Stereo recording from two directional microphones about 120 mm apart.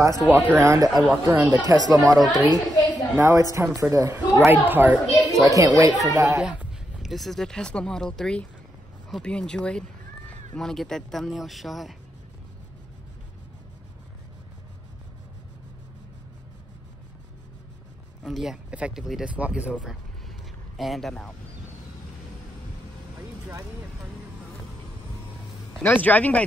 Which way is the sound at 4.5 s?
15° right (ahead or behind).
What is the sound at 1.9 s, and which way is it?
Speech, 30° right (ahead or behind).